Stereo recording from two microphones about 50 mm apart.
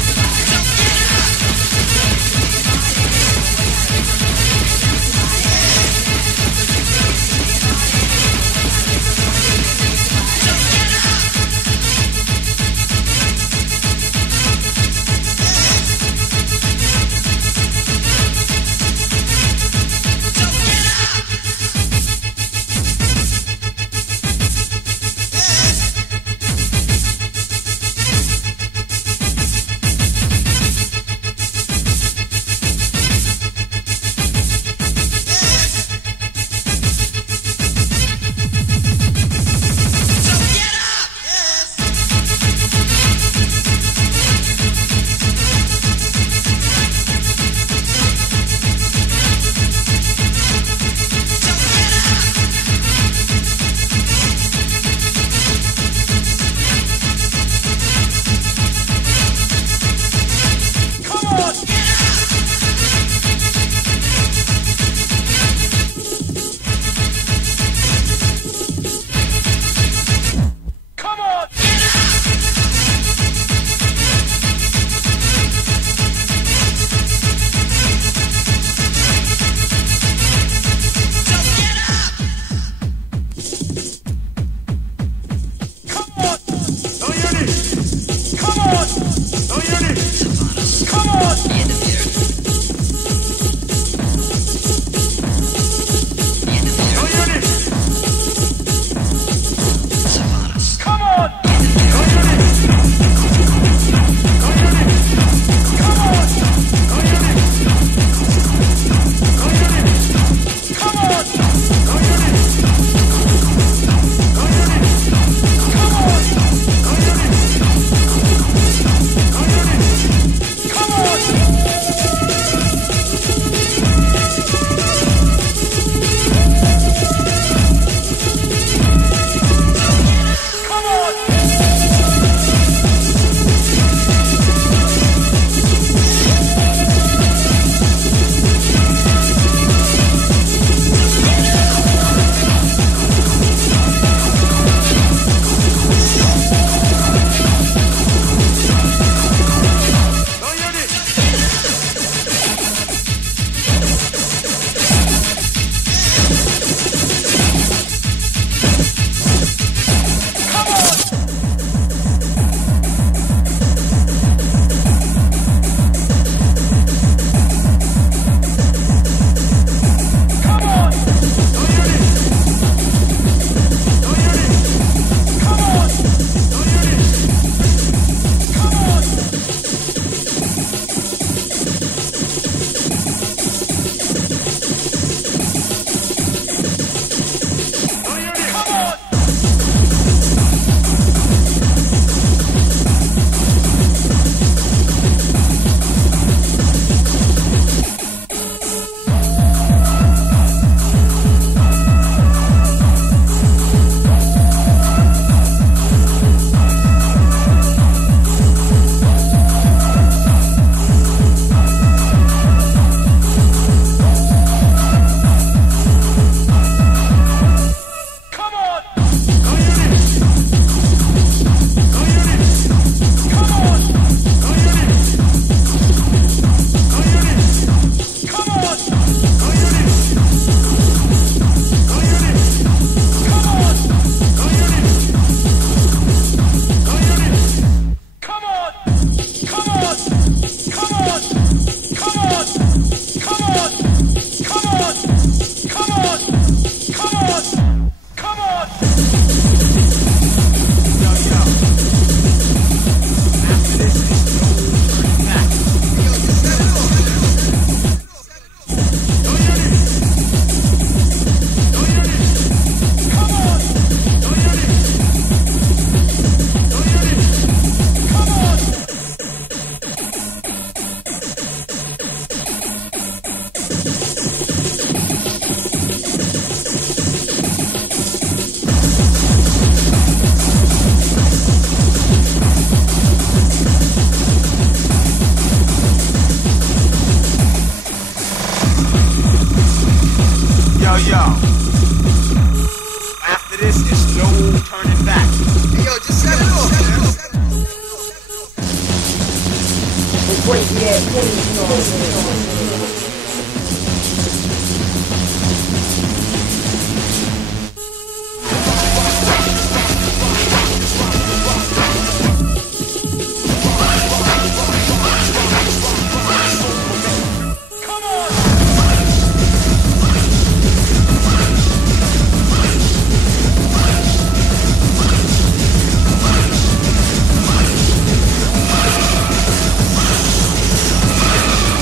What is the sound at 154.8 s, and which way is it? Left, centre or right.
Music, left.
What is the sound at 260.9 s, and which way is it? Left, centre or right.
Music, left.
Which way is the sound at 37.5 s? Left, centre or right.
Left.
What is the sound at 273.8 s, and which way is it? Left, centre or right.
Music, left.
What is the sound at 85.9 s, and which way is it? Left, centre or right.
Music, left.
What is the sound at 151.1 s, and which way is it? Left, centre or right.
Music, left.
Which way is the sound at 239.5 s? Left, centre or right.
Left.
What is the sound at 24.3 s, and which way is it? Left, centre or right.
Music, left.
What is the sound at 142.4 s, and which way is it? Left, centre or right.
Music, left.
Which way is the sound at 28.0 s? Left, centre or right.
Left.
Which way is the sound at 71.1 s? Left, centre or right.
Left.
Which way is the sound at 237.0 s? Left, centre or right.
Left.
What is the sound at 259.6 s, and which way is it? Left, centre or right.
Music, left.